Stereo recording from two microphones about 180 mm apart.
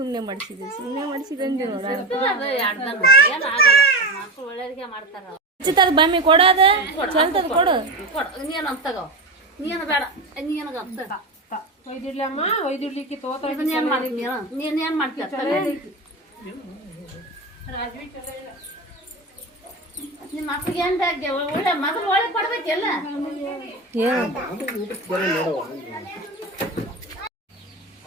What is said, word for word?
ಸುಮ್ಮನೆ ಮಾಡಿಸಿದ್ವಿ ಸುಮ್ಮನೆ ಮಾಡಿಸಿದಂಗೆ ಒಳ್ಳೆದಕ್ಕೆ ಮಾಡ್ತಾರ ಹಚ್ಚದ ಬಮ್ಮಿ ಕೊಡೋದ ಚಲ್ತದ ಕೊಡು ನೀನು ಅಂತ ತಗೋ ನೀನು ಬೇಡ ನೀನು ಅಂತ ಒಯ್ದಿಡ್ಲಮ್ಮ ಒಯ್ದಿಡ್ಲಿಕ್ಕೆ ತೋತ ನೀನು ಮಾಡ್ತೀನಿ ನೀನು ಏನು ಮಾಡ್ತೀಯ ನಿಮ್ಮ ಮಕ್ಕಳಿಗೆ ಏನು ಬೇಕು ಒಳ್ಳೆ ಮಗನ ಒಳ್ಳೆ ಕೊಡ್ಬೇಕೆಲ್ಲ ಏನು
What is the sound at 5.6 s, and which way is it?
A woman's voice, 25° right (ahead or behind).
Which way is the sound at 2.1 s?
30° left (ahead or behind).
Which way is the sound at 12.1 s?
35° left (ahead or behind).